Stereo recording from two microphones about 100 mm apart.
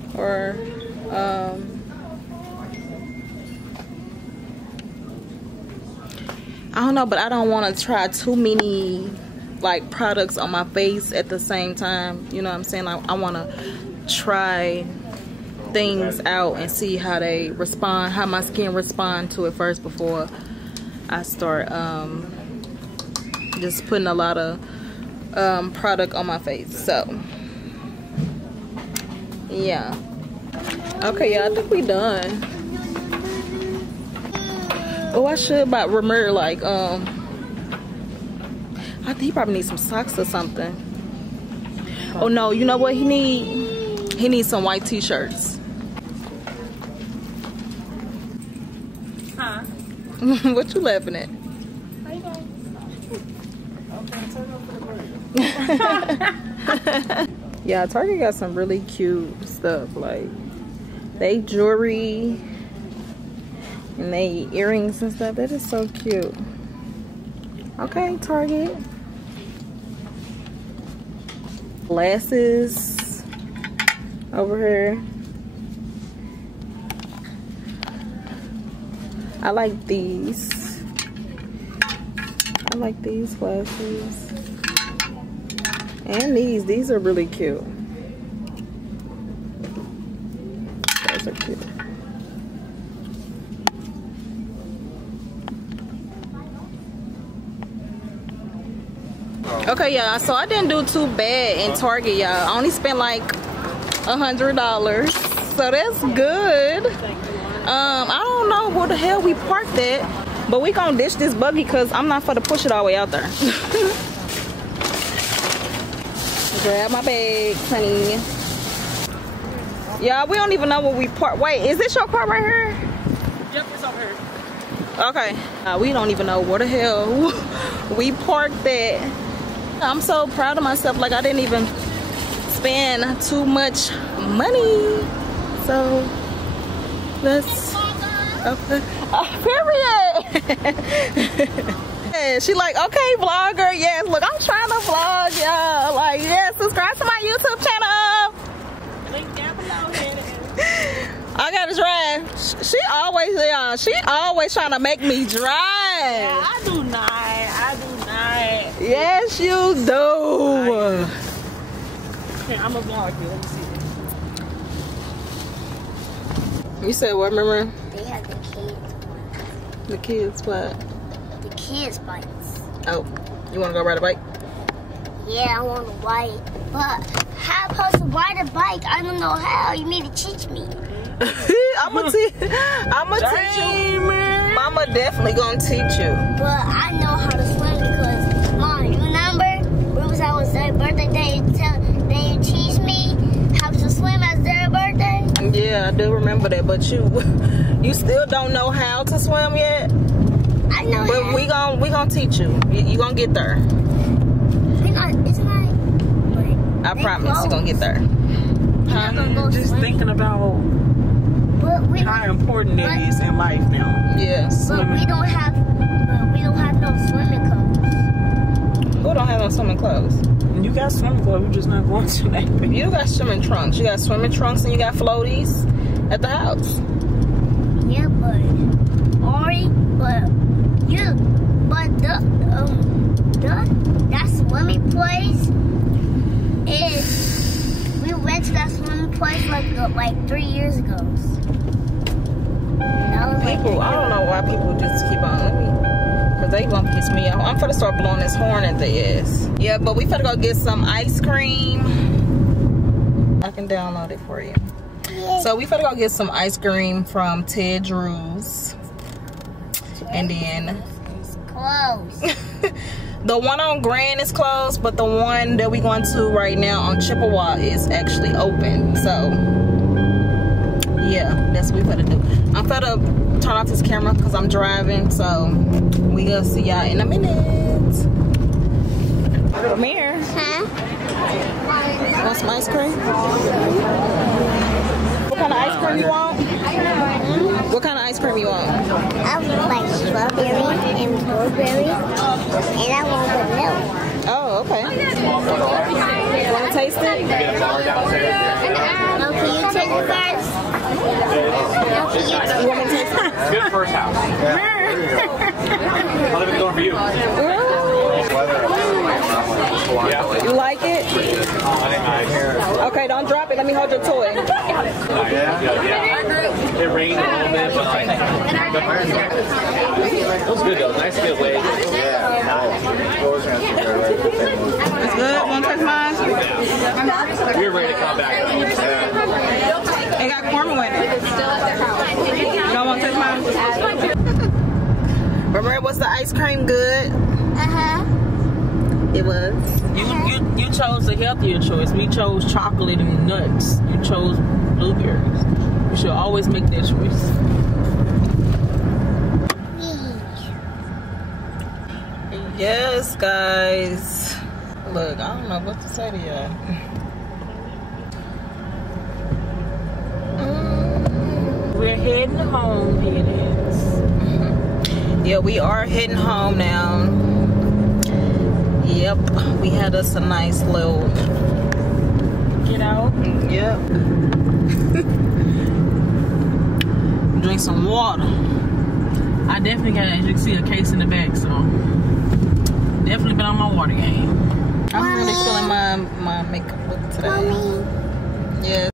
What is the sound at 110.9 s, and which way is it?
Speech, 25° right (ahead or behind).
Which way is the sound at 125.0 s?
5° right (ahead or behind).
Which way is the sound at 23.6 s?
5° right (ahead or behind).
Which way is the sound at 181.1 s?
25° left (ahead or behind).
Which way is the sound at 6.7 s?
Centre (ahead or behind).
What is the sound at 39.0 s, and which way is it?
Speech, 5° left (ahead or behind).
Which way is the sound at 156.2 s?
50° right (ahead or behind).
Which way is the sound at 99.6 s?
5° right (ahead or behind).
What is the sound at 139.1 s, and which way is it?
Speech, 15° right (ahead or behind).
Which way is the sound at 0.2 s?
5° left (ahead or behind).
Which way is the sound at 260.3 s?
Centre (ahead or behind).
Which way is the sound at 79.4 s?
20° right (ahead or behind).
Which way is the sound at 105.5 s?
10° right (ahead or behind).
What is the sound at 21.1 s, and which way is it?
Speech, centre (ahead or behind).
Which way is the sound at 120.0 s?
5° left (ahead or behind).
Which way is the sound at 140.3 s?
5° left (ahead or behind).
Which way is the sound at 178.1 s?
10° right (ahead or behind).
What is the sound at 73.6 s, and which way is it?
Cutlery, 10° right (ahead or behind).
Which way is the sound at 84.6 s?
15° right (ahead or behind).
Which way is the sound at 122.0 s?
15° right (ahead or behind).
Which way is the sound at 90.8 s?
10° right (ahead or behind).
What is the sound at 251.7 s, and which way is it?
Vehicle, 5° left (ahead or behind).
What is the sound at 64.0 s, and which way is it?
Speech, 15° right (ahead or behind).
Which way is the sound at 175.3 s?
15° right (ahead or behind).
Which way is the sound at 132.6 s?
Centre (ahead or behind).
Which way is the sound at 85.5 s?
15° right (ahead or behind).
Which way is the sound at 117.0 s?
25° left (ahead or behind).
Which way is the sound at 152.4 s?
25° left (ahead or behind).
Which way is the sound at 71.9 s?
15° right (ahead or behind).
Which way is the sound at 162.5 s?
55° right (ahead or behind).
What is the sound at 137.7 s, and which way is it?
Music, 50° right (ahead or behind).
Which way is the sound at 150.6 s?
Centre (ahead or behind).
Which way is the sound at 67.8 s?
10° right (ahead or behind).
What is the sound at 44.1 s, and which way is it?
Speech, centre (ahead or behind).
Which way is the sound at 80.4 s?
20° right (ahead or behind).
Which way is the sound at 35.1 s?
15° right (ahead or behind).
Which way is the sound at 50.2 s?
Centre (ahead or behind).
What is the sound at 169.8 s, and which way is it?
Speech, 10° left (ahead or behind).